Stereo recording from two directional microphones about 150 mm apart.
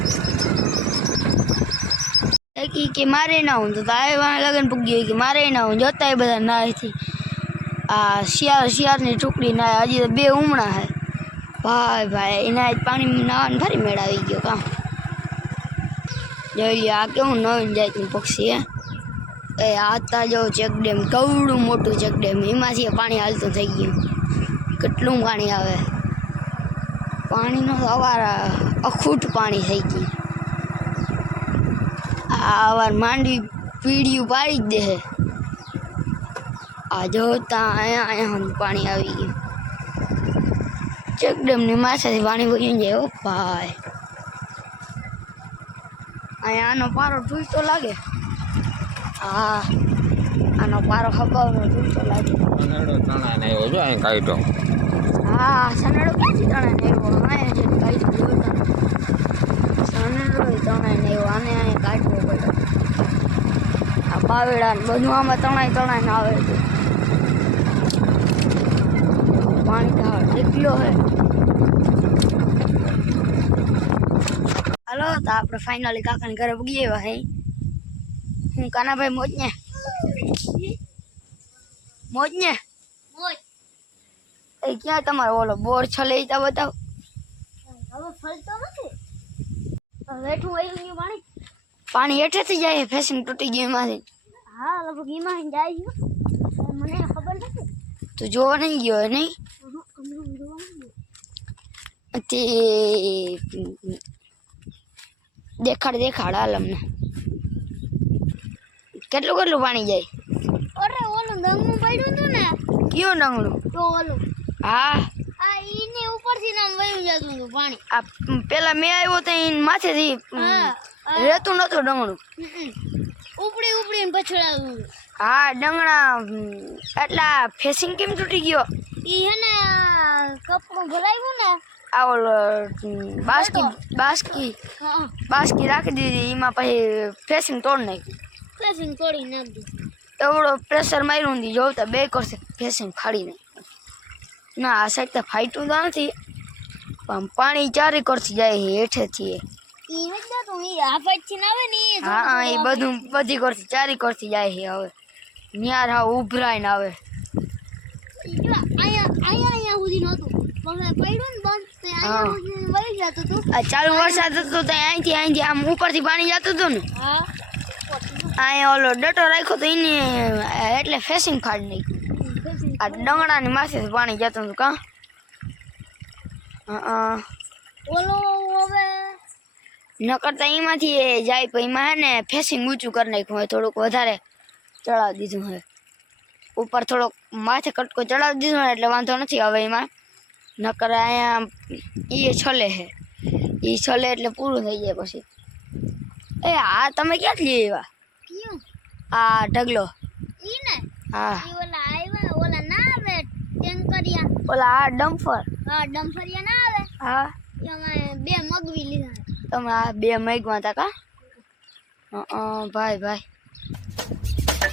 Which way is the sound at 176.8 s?
10° left (ahead or behind).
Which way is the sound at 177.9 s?
45° left (ahead or behind).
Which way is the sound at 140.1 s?
10° right (ahead or behind).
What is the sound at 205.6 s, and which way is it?
Speech, 90° right.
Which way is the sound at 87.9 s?
30° left (ahead or behind).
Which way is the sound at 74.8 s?
Centre (ahead or behind).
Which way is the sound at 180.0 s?
10° right (ahead or behind).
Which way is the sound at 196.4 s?
25° right (ahead or behind).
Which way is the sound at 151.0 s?
55° right (ahead or behind).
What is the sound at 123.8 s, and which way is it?
Speech, 90° right.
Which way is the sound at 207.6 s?
75° right (ahead or behind).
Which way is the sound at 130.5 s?
60° right (ahead or behind).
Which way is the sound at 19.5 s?
15° left (ahead or behind).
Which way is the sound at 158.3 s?
90° right.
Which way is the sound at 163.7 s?
10° right (ahead or behind).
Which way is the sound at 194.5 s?
30° right (ahead or behind).